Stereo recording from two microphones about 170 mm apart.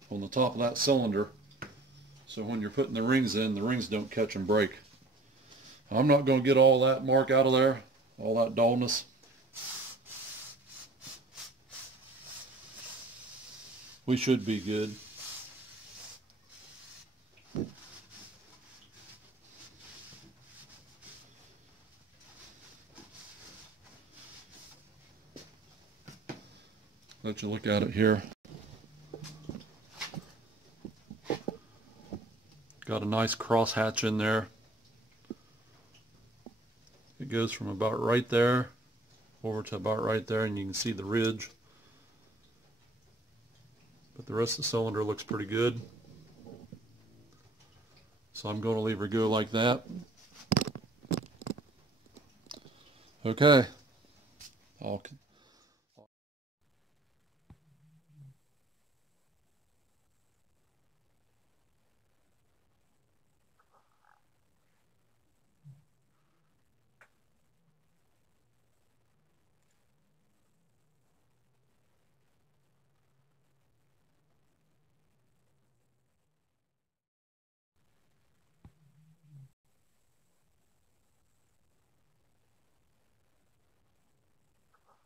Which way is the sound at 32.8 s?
10° right (ahead or behind).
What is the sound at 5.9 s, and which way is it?
Speech, 60° right (ahead or behind).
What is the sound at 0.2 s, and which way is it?
Speech, 50° right (ahead or behind).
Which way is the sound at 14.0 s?
35° right (ahead or behind).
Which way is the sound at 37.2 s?
10° right (ahead or behind).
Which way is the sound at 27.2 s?
85° right.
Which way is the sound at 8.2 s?
60° right (ahead or behind).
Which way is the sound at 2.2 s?
90° right.